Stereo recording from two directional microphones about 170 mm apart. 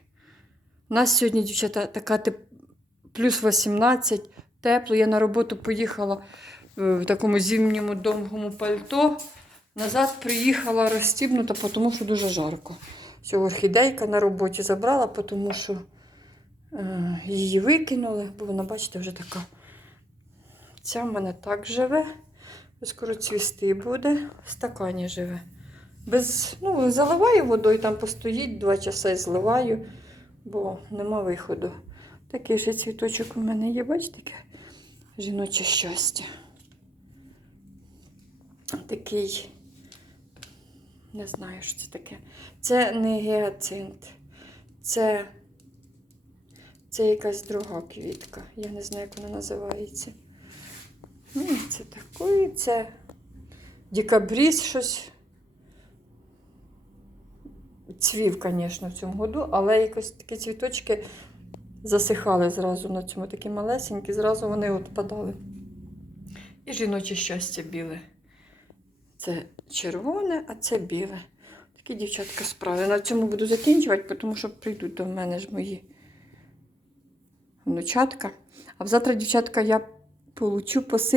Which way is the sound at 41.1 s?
15° right (ahead or behind).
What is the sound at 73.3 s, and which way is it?
A woman's voice, 20° right (ahead or behind).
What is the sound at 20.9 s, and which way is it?
A woman's voice, 5° right (ahead or behind).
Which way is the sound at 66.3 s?
5° left (ahead or behind).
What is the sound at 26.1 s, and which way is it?
A woman's voice, 15° right (ahead or behind).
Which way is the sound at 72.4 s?
Centre (ahead or behind).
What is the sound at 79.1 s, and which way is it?
A woman's voice, 25° right (ahead or behind).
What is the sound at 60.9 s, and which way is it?
A woman's voice, 15° right (ahead or behind).